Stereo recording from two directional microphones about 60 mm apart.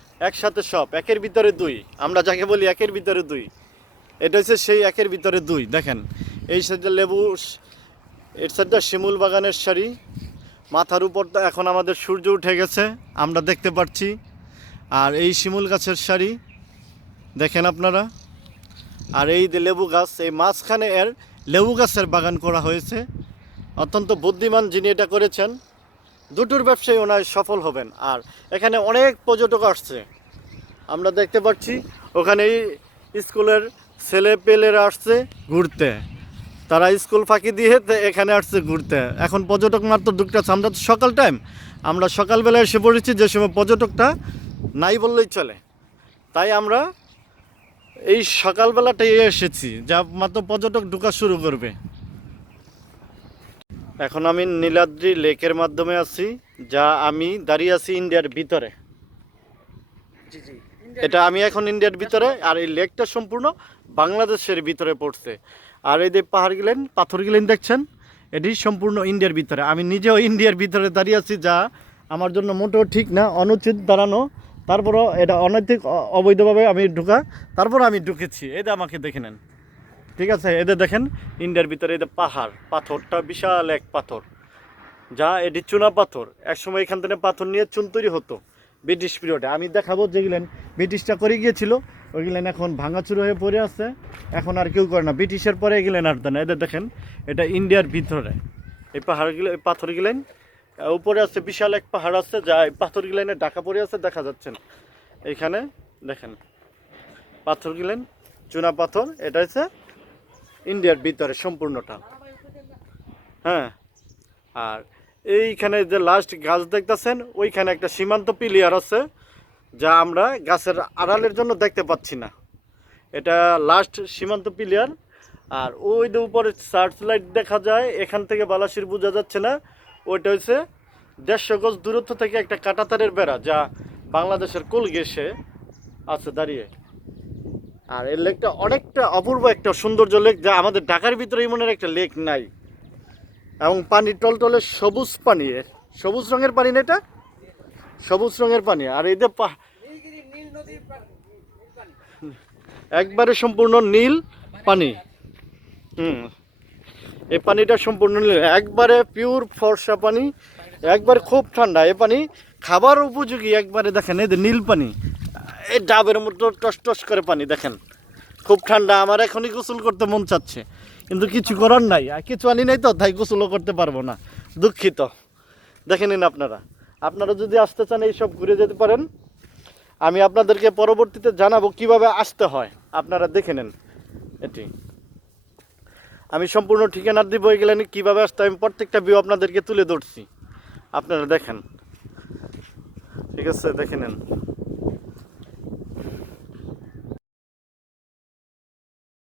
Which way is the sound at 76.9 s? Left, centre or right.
Centre.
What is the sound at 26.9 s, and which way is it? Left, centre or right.
Speech, right.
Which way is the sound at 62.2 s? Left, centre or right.
Centre.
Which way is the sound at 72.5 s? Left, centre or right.
Left.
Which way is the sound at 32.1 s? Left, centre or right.
Centre.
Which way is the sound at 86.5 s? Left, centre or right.
Left.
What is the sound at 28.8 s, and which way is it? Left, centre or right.
Speech, right.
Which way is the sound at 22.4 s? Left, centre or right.
Right.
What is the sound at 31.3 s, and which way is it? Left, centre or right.
Speech, right.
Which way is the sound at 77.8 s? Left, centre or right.
Centre.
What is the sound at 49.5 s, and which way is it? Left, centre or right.
Speech, right.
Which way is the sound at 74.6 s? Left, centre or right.
Left.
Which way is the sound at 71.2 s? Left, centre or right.
Centre.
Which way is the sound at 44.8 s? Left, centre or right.
Right.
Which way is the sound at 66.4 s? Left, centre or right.
Right.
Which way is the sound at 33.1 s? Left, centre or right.
Right.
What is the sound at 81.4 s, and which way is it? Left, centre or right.
Speech, centre.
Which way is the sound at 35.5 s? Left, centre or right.
Centre.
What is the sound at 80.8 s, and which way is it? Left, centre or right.
Speech, left.